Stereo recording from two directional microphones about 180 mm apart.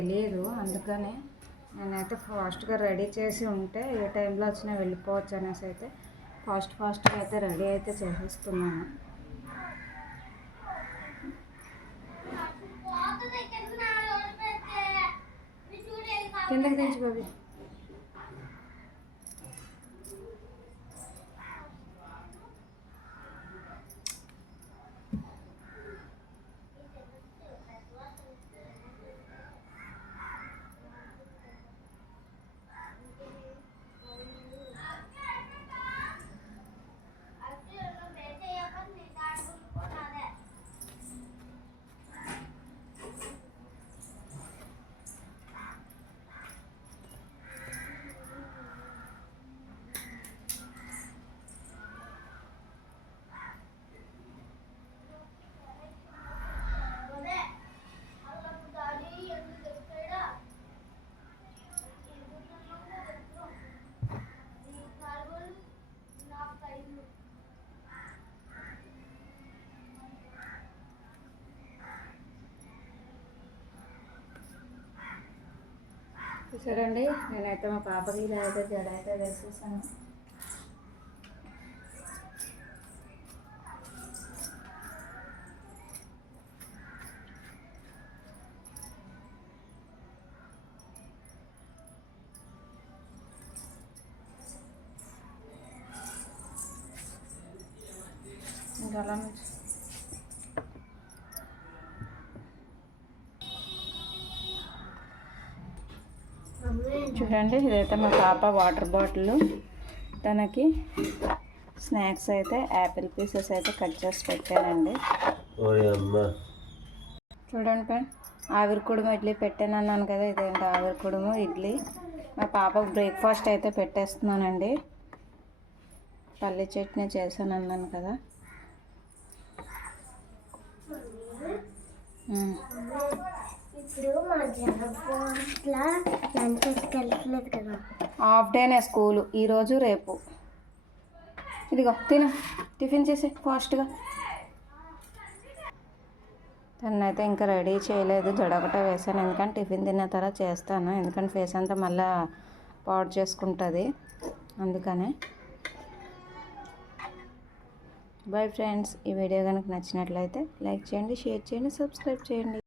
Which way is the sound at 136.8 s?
10° right (ahead or behind).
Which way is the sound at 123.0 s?
10° right (ahead or behind).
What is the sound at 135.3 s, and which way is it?
Speech, 65° left (ahead or behind).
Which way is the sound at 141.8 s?
20° right (ahead or behind).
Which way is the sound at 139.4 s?
15° right (ahead or behind).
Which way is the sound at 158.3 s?
Centre (ahead or behind).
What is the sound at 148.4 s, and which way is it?
A woman's voice, 5° right (ahead or behind).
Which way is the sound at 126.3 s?
20° right (ahead or behind).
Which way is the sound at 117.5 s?
15° right (ahead or behind).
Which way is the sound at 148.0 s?
20° right (ahead or behind).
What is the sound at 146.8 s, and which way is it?
A woman's voice, 5° right (ahead or behind).